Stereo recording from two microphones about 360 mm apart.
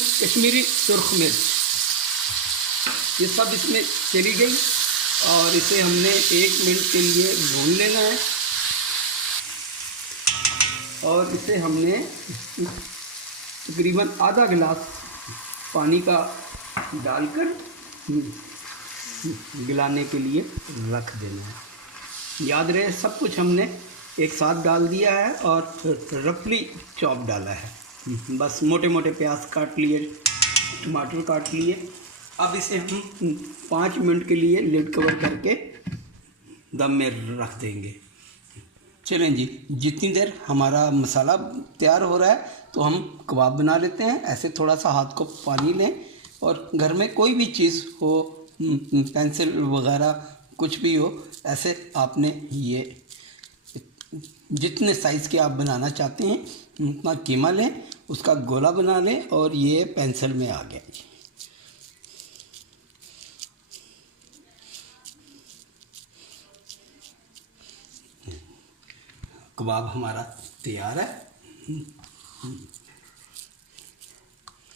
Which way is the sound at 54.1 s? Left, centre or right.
Right.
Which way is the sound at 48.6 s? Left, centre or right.
Right.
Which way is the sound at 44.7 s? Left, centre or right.
Right.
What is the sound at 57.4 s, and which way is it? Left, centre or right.
Speech, right.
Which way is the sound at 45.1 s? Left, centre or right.
Right.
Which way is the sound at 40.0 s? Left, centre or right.
Right.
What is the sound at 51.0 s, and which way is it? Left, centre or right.
Speech, right.